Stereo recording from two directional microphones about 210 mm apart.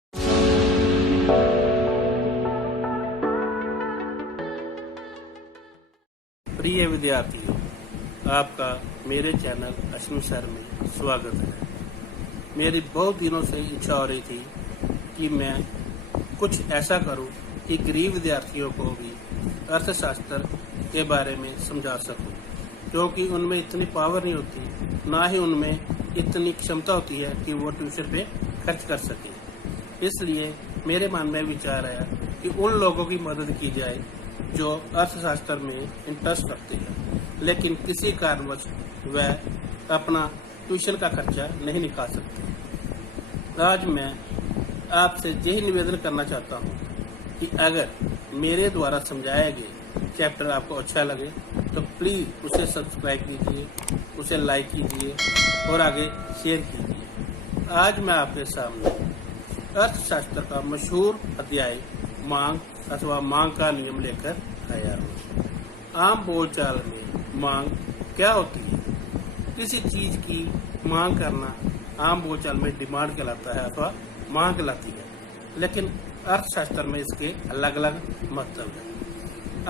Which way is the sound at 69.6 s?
15° left (ahead or behind).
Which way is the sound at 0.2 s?
Centre (ahead or behind).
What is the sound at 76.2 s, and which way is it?
A man's voice, 15° left (ahead or behind).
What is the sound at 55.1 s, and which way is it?
Train, centre (ahead or behind).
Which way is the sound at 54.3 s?
15° left (ahead or behind).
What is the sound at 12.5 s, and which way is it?
Speech, 15° left (ahead or behind).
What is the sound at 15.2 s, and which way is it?
Speech, 15° left (ahead or behind).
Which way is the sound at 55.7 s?
15° left (ahead or behind).